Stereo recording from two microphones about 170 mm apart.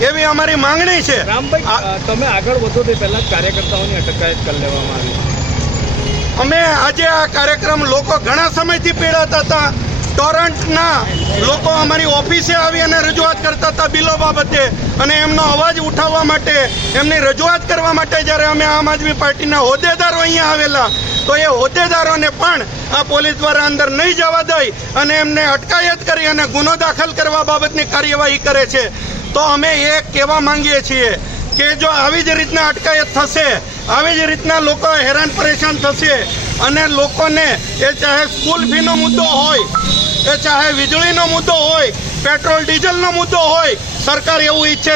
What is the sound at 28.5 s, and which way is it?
A man's voice, 10° right (ahead or behind).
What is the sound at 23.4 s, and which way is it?
A man's voice, 15° right (ahead or behind).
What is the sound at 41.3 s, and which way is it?
Speech, 20° left (ahead or behind).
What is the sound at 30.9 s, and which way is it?
Vehicle, 15° right (ahead or behind).